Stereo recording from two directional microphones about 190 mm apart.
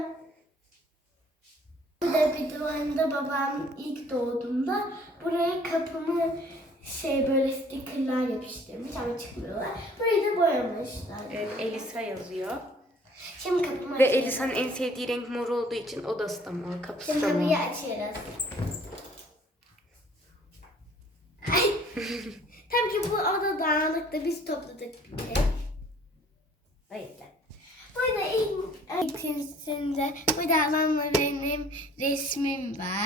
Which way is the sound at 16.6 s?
5° left (ahead or behind).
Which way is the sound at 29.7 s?
30° left (ahead or behind).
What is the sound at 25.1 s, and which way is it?
Speech, 25° left (ahead or behind).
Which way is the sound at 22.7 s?
50° left (ahead or behind).